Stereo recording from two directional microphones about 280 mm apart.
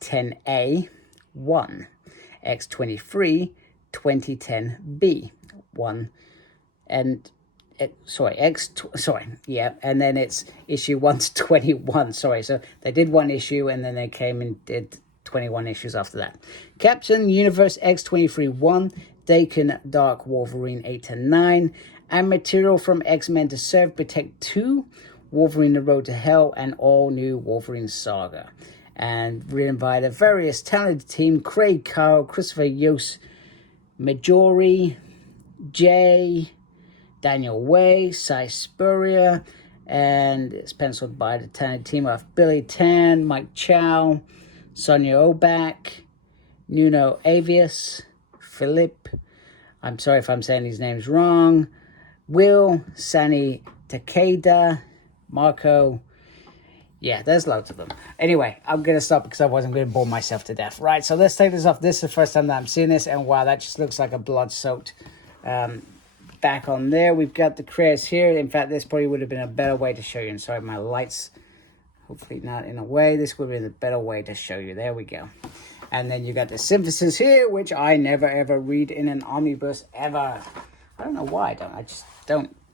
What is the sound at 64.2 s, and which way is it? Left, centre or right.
Speech, centre.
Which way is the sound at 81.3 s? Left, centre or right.
Centre.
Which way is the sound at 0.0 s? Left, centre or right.
Centre.